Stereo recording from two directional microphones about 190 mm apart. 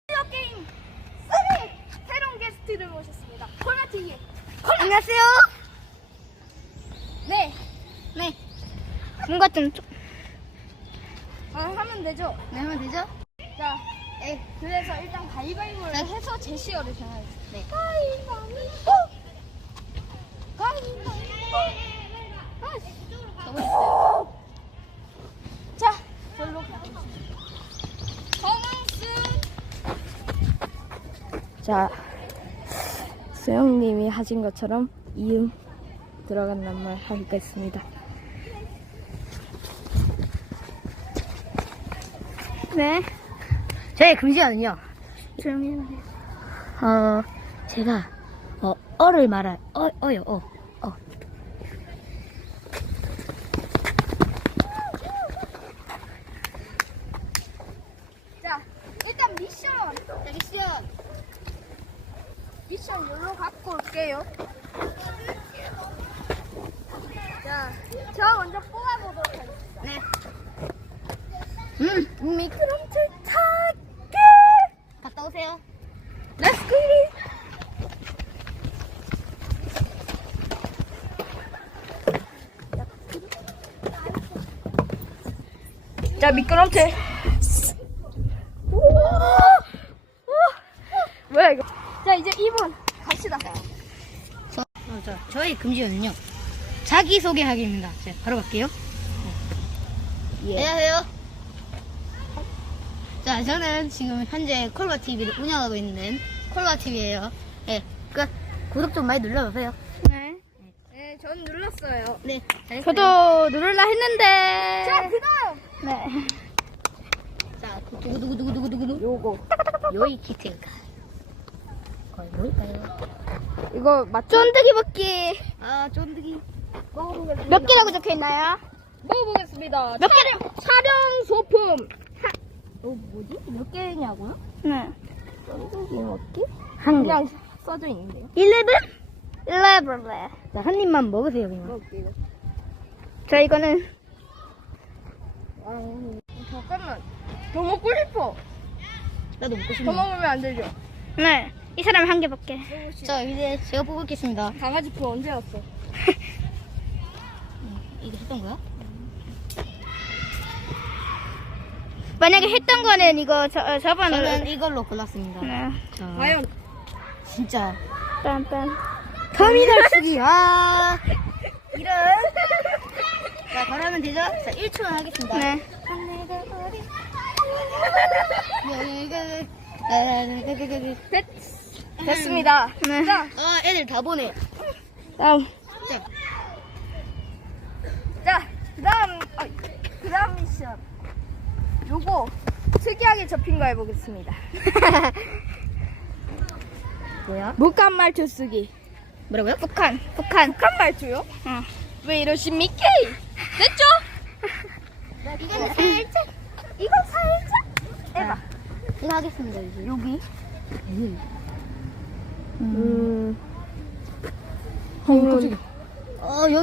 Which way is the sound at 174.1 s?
5° right (ahead or behind).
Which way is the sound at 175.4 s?
Centre (ahead or behind).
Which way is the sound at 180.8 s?
40° left (ahead or behind).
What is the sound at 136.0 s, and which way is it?
Speech, 20° right (ahead or behind).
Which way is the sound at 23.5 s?
15° right (ahead or behind).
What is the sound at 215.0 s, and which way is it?
A woman's voice, 20° left (ahead or behind).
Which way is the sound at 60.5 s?
20° left (ahead or behind).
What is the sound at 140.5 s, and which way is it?
Speech, 15° left (ahead or behind).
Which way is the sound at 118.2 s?
65° right (ahead or behind).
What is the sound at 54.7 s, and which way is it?
Run, 5° right (ahead or behind).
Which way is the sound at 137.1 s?
20° right (ahead or behind).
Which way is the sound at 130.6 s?
20° right (ahead or behind).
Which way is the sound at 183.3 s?
65° right (ahead or behind).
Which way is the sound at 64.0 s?
Centre (ahead or behind).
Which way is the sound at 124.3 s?
15° left (ahead or behind).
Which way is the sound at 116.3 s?
60° right (ahead or behind).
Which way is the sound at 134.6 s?
10° right (ahead or behind).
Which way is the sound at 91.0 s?
10° right (ahead or behind).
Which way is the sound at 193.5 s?
Centre (ahead or behind).